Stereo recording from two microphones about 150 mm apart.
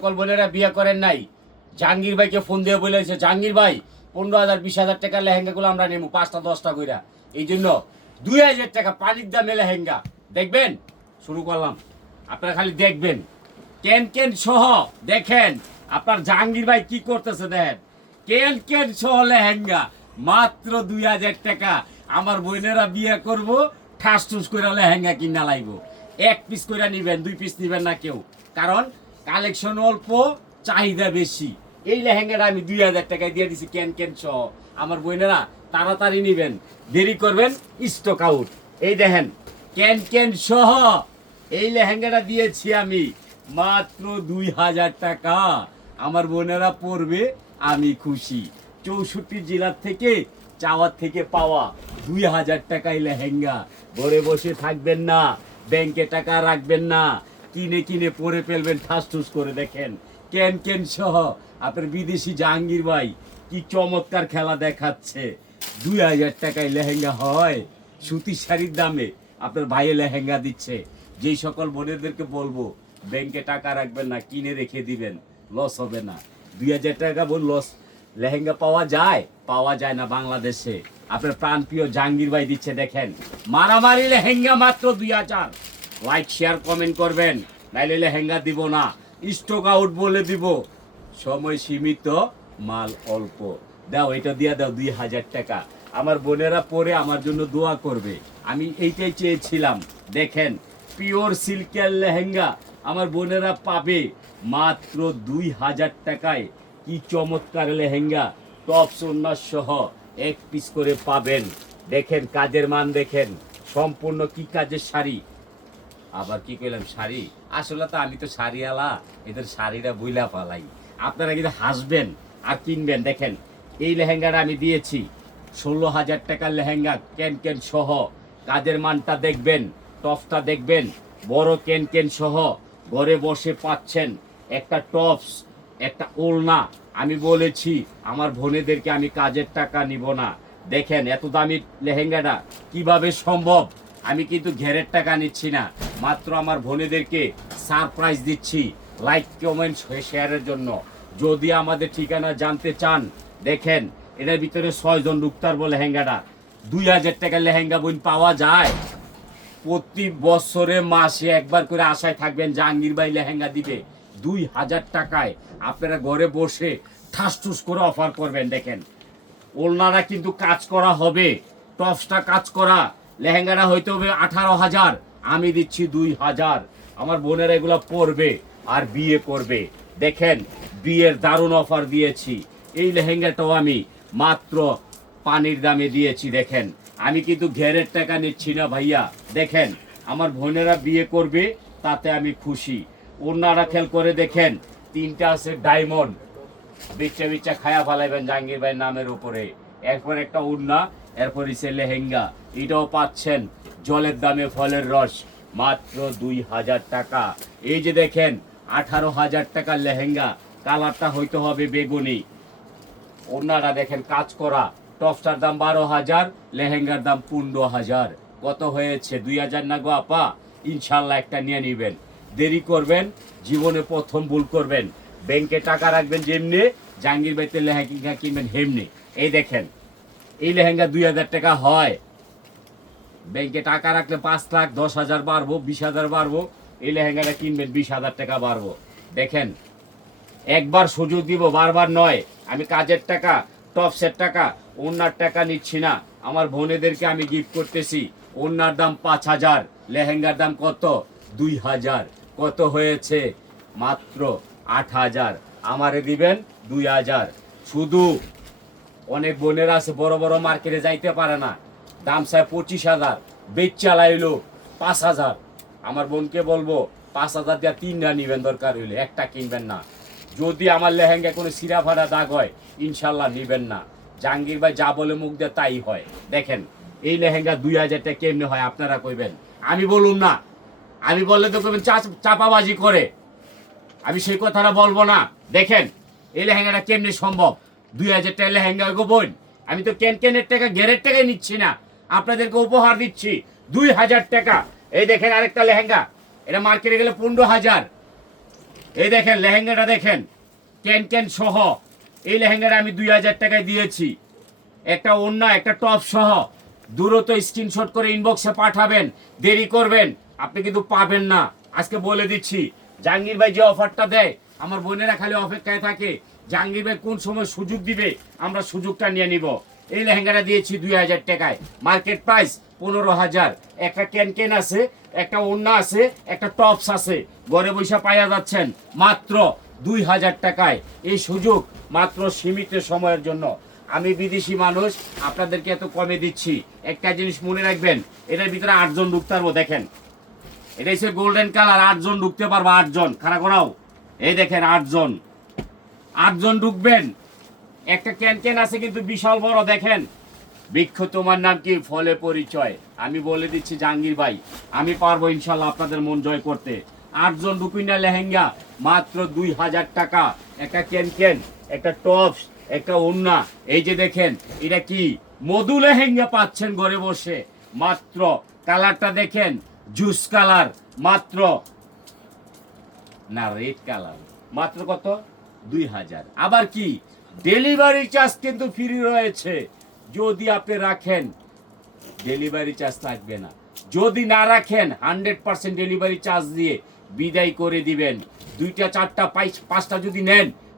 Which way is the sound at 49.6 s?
25° right (ahead or behind).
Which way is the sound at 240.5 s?
20° right (ahead or behind).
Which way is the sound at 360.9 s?
15° right (ahead or behind).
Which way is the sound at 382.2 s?
25° right (ahead or behind).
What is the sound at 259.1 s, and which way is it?
A man's voice, 20° right (ahead or behind).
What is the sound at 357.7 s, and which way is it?
Speech, 25° right (ahead or behind).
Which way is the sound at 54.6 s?
20° right (ahead or behind).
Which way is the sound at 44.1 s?
30° right (ahead or behind).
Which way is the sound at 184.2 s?
20° right (ahead or behind).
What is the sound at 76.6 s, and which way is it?
Speech, 25° right (ahead or behind).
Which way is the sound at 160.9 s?
25° right (ahead or behind).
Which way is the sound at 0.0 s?
35° right (ahead or behind).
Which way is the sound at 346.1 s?
20° right (ahead or behind).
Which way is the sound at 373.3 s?
25° right (ahead or behind).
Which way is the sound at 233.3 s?
25° right (ahead or behind).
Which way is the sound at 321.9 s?
25° right (ahead or behind).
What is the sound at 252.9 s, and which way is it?
A man's voice, 25° right (ahead or behind).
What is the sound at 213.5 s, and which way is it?
Speech, 25° right (ahead or behind).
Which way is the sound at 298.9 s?
25° right (ahead or behind).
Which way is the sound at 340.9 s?
25° right (ahead or behind).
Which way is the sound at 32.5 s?
35° right (ahead or behind).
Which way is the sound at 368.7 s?
20° right (ahead or behind).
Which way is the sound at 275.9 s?
20° right (ahead or behind).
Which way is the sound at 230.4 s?
20° right (ahead or behind).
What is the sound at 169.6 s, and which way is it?
Speech, 25° right (ahead or behind).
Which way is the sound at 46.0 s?
25° right (ahead or behind).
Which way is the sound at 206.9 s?
20° right (ahead or behind).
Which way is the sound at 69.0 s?
20° right (ahead or behind).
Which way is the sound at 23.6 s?
30° right (ahead or behind).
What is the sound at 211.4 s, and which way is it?
Speech, 20° right (ahead or behind).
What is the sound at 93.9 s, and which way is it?
A man's voice, 25° right (ahead or behind).